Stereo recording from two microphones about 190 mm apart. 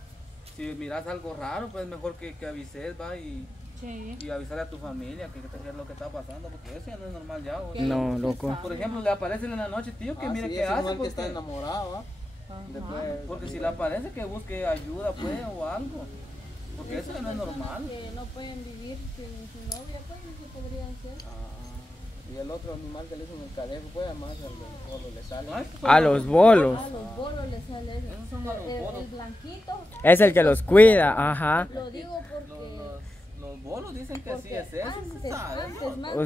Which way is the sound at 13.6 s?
10° left (ahead or behind).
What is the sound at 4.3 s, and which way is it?
Speech, 5° left (ahead or behind).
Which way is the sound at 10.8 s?
20° left (ahead or behind).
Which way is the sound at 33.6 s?
15° right (ahead or behind).